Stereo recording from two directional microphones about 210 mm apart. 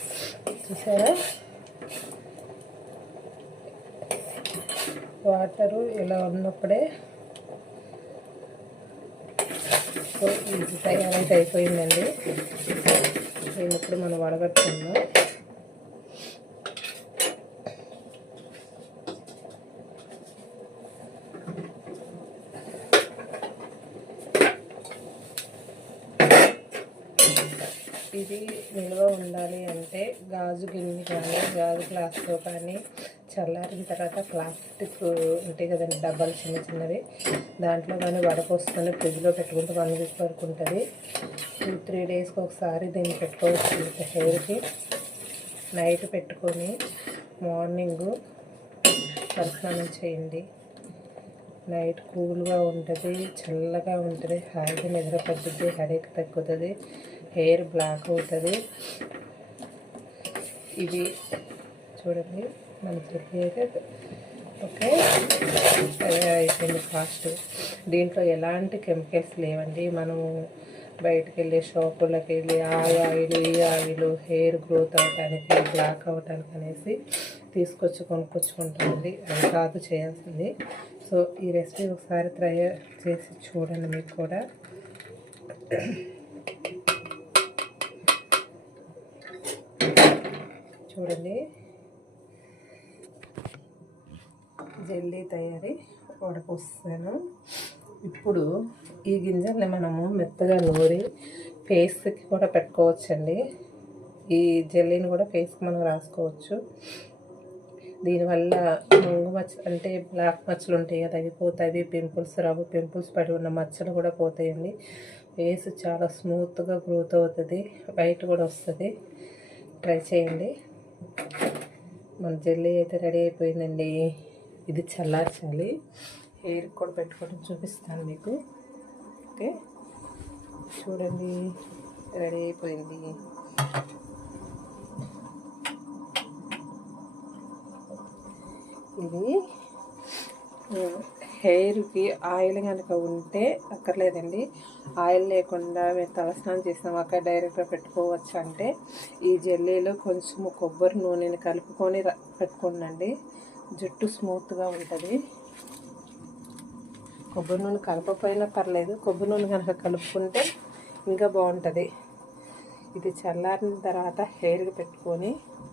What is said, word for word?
చూసారా వాటరు ఇలా ఉన్నప్పుడే ఇది తయారైతే అయిపోయిందండి. దీన్ని ఇప్పుడు మనం వడగట్టుకుందాం. ఇది నిల్వ ఉండాలి అంటే గాజు గిన్నె కానీ గాజు గ్లాస్లో కానీ చల్లారిన తర్వాత ప్లాస్టిక్ ఉంటాయి కదండి డబ్బాలు చిన్న చిన్నవి, దాంట్లో కానీ వడపోసుకొని ఫ్రిడ్జ్లో పెట్టుకుంటే వన్ వీక్ వరకు ఉంటుంది. టూ త్రీ డేస్కి ఒకసారి దీన్ని పెట్టుకోవచ్చు. హెయిర్కి నైట్ పెట్టుకొని మార్నింగు తలస్నానం చేయండి. నైట్ కూల్గా ఉంటుంది, చల్లగా ఉంటుంది, హాయిగా నిద్ర పడుతుంది, హెడేక్ తగ్గుతుంది, హెయిర్ బ్లాక్ అవుతుంది. ఇది చూడండి మన చెల్లి అయితే ఓకే అయిపోయింది ఫాస్ట్. దీంట్లో ఎలాంటి కెమికల్స్ లేవండి. మనము బయటకు వెళ్ళి షాపులకు వెళ్ళి ఆ ఆయిల్ ఈ ఆయిల్ హెయిర్ గ్రోత్ అవ్వటానికి బ్లాక్ అవ్వటానికి అనేసి తీసుకొచ్చి కొనుక్కొచ్చుకుంటుంది. అది కాదు చేయాల్సింది. సో ఈ రెసిపీ ఒకసారి ట్రై చేసి చూడండి. మీకు కూడా చూడండి జెల్లీ తయారీ వడపోస్తాను. ఇప్పుడు ఈ గింజల్ని మనము మెత్తగా నూరి ఫేస్కి కూడా పెట్టుకోవచ్చండి. ఈ జెల్లీని కూడా ఫేస్కి మనం రాసుకోవచ్చు. దీనివల్ల ముంగు మచ్చ అంటే బ్లాక్ మచ్చలు ఉంటాయి కదా, అవి పోతాయి. పింపుల్స్ రావు, పింపుల్స్ పడి ఉన్న మచ్చలు కూడా పోతాయండి. ఫేస్ చాలా స్మూత్గా గ్రోత్ అవుతుంది, వైట్ కూడా వస్తుంది. ట్రై చేయండి. మన జెల్లీ అయితే రెడీ అయిపోయిందండి. ఇది చల్లార్చాలి. హెయిర్ కూడా పెట్టుకోవడం చూపిస్తాను మీకు. ఓకే చూడండి రెడీ అయిపోయింది. ఇది హెయిర్కి ఆయిల్ కనుక ఉంటే అక్కర్లేదండి. ఆయిల్ లేకుండా మీరు తలస్నానం చేసినాక డైరెక్ట్గా పెట్టుకోవచ్చు అంటే ఈ జెల్లీలో కొంచెం కొబ్బరి నూనెని కలుపుకొని పెట్టుకోండి. జుట్టు స్మూత్గా ఉంటుంది. కొబ్బరి నూనె కలపకపోయినా పర్లేదు, కొబ్బరి నూనె కనుక కలుపుకుంటే ఇంకా బాగుంటుంది. ఇది చల్లారిన తర్వాత హెయిర్కి పెట్టుకొని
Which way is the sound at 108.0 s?
Centre (ahead or behind).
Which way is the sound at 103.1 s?
Centre (ahead or behind).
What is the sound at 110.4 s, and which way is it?
Speech, centre (ahead or behind).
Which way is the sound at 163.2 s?
15° left (ahead or behind).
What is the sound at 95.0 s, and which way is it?
Speech, 25° left (ahead or behind).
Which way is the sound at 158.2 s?
15° left (ahead or behind).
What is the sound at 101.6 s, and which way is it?
A woman's voice, centre (ahead or behind).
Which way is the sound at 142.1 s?
Centre (ahead or behind).